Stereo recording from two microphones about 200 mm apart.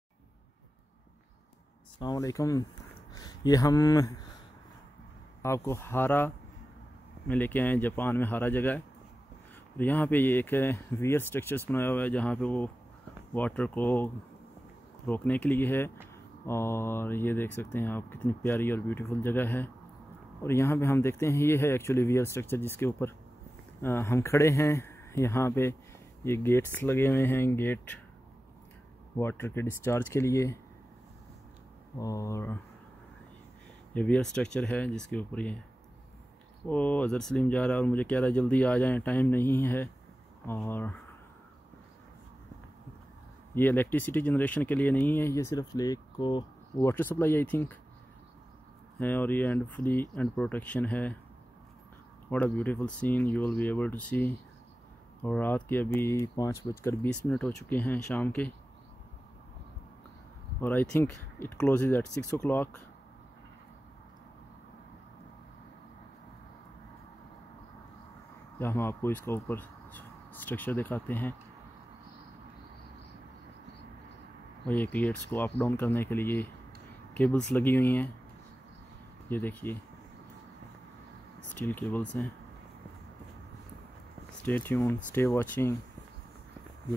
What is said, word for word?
अस्सलाम वालेकुम। ये हम आपको हारा में लेके आए, जापान में हारा जगह है। और यहाँ पे ये एक वियर स्ट्रक्चर्स बनाया हुआ है जहाँ पे वो वाटर को रोकने के लिए है। और ये देख सकते हैं आप कितनी प्यारी और ब्यूटीफुल जगह है। और यहाँ पे हम देखते हैं ये है एक्चुअली वियर स्ट्रक्चर जिसके ऊपर हम खड़े हैं। यहाँ पे ये गेट्स लगे हुए हैं, गेट वाटर के डिस्चार्ज के लिए। और ये वियर स्ट्रक्चर है जिसके ऊपर ये वो अज़हर सलीम जा रहा है और मुझे कह रहा है जल्दी आ जाएं, टाइम नहीं है। और ये इलेक्ट्रिसिटी जनरेशन के लिए नहीं है, ये सिर्फ लेक को वाटर सप्लाई आई थिंक है। और ये एंड फुली एंड प्रोटेक्शन है। What a beautiful seen you will be able to सी। और रात के अभी पाँच बजकर बीस मिनट हो चुके हैं शाम के। और I think it closes eight six O clock. या हम आपको इसका ऊपर स्ट्रक्चर दिखाते हैं। और ये गेट्स को अप डाउन करने के लिए केबल्स लगी हुई हैं। ये देखिए स्टील केबल्स हैं। Stay tune, stay watching.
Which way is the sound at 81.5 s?
10° left (ahead or behind).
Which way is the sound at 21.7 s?
10° left (ahead or behind).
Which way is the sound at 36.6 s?
5° left (ahead or behind).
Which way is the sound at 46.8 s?
10° left (ahead or behind).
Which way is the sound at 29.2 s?
10° left (ahead or behind).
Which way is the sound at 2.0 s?
20° left (ahead or behind).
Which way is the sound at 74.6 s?
10° left (ahead or behind).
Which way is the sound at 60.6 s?
10° left (ahead or behind).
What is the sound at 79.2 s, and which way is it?
Speech, 10° left (ahead or behind).